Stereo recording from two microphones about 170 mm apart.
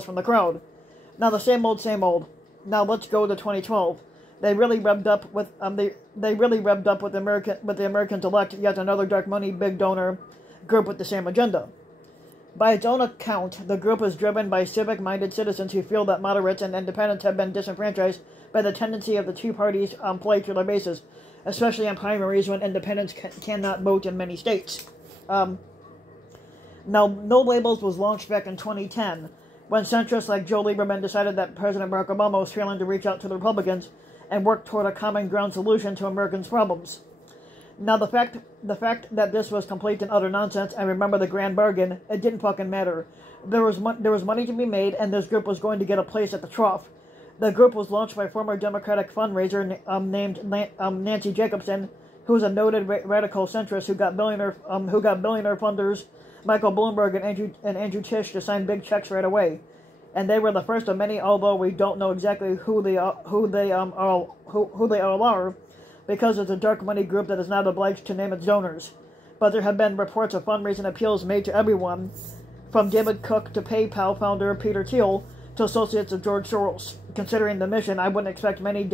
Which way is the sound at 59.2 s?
10° left (ahead or behind).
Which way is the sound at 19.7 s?
10° left (ahead or behind).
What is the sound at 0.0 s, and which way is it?
Speech, 10° left (ahead or behind).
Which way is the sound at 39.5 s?
10° left (ahead or behind).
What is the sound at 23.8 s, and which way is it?
Speech, 5° left (ahead or behind).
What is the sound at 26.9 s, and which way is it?
Speech, 15° left (ahead or behind).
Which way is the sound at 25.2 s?
10° left (ahead or behind).